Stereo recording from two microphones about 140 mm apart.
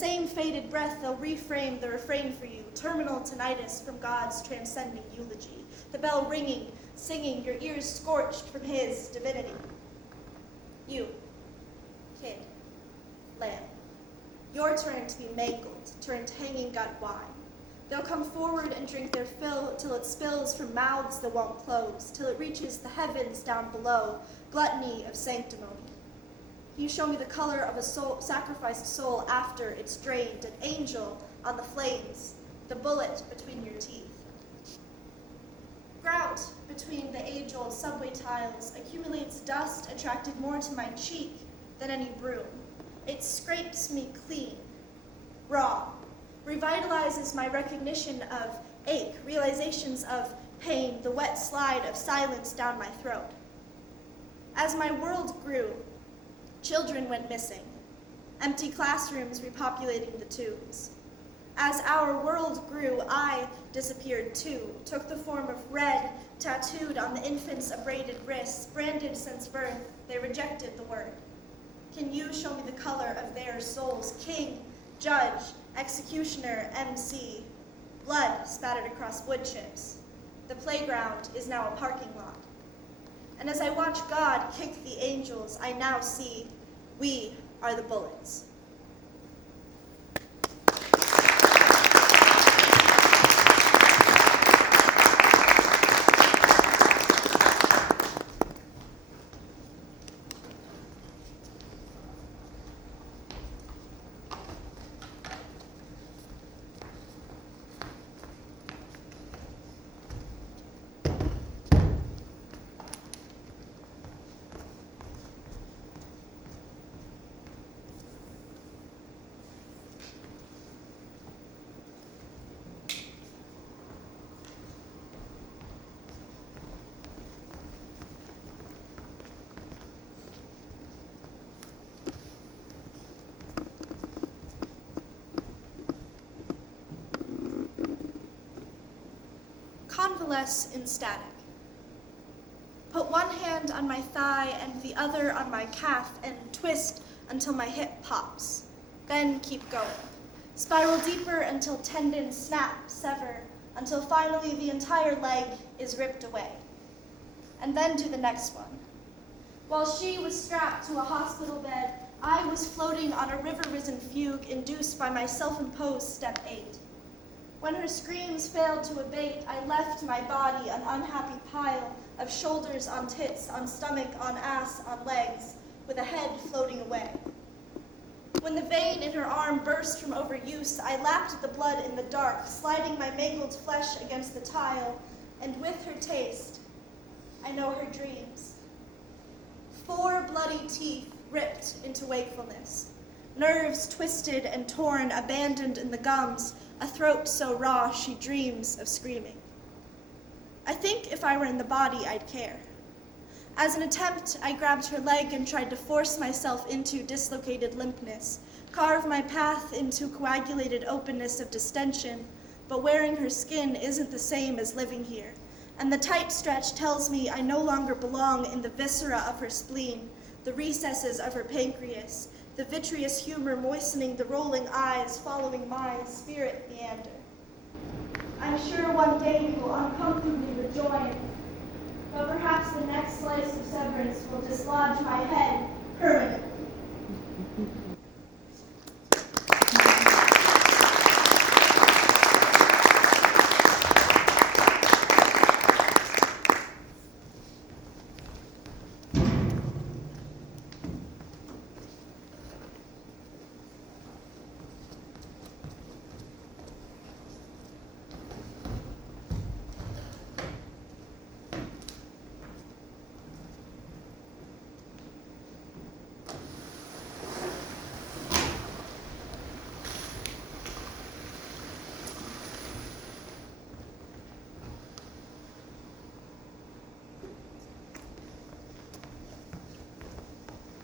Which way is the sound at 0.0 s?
10° left (ahead or behind).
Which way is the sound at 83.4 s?
10° right (ahead or behind).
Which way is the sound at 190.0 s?
15° right (ahead or behind).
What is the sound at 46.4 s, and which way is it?
A woman's voice, 15° left (ahead or behind).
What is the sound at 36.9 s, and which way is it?
A woman's voice, 5° right (ahead or behind).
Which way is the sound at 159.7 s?
Centre (ahead or behind).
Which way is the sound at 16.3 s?
20° right (ahead or behind).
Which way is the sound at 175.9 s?
5° left (ahead or behind).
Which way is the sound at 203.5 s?
Centre (ahead or behind).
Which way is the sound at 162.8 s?
5° right (ahead or behind).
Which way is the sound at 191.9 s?
15° right (ahead or behind).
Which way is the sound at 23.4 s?
20° right (ahead or behind).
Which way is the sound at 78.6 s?
10° right (ahead or behind).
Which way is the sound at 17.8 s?
20° right (ahead or behind).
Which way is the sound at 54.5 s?
Centre (ahead or behind).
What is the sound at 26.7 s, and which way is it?
A woman's voice, 20° right (ahead or behind).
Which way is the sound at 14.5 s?
15° right (ahead or behind).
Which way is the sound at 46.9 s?
15° left (ahead or behind).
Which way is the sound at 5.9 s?
15° left (ahead or behind).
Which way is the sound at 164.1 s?
Centre (ahead or behind).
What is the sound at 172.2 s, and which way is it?
A woman's voice, centre (ahead or behind).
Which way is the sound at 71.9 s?
5° right (ahead or behind).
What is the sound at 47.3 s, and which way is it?
A woman's voice, 10° left (ahead or behind).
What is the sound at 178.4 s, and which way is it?
A woman's voice, 5° left (ahead or behind).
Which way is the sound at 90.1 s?
15° right (ahead or behind).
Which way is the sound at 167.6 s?
Centre (ahead or behind).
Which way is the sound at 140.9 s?
Centre (ahead or behind).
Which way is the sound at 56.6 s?
Centre (ahead or behind).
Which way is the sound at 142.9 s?
Centre (ahead or behind).